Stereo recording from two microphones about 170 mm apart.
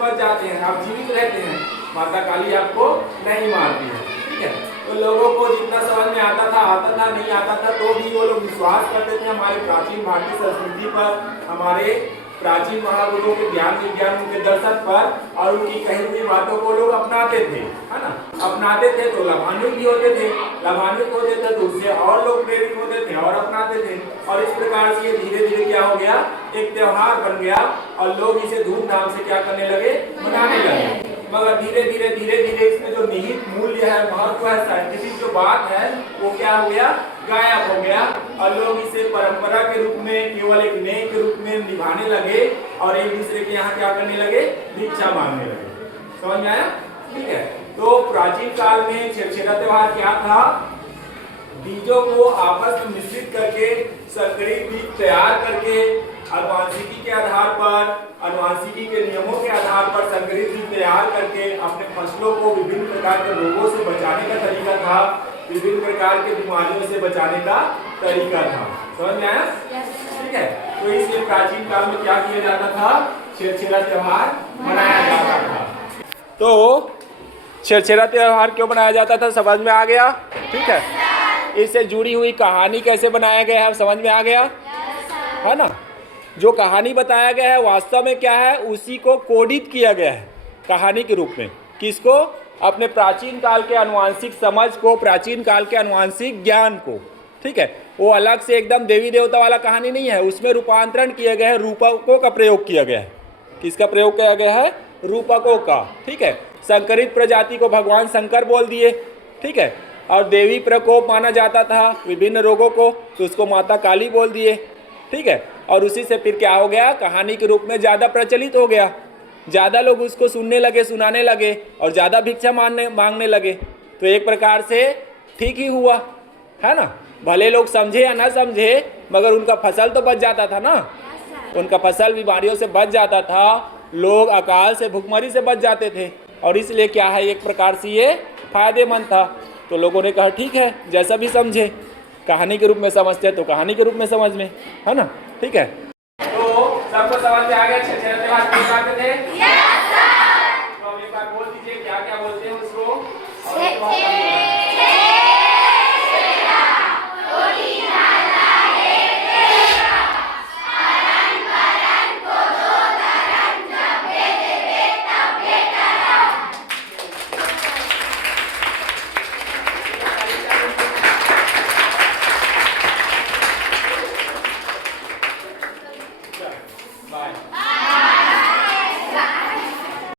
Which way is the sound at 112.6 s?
50° left (ahead or behind).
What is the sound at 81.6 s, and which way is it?
Speech, 25° left (ahead or behind).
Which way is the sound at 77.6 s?
20° left (ahead or behind).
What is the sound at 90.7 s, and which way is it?
A man's voice, 45° left (ahead or behind).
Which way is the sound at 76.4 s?
40° left (ahead or behind).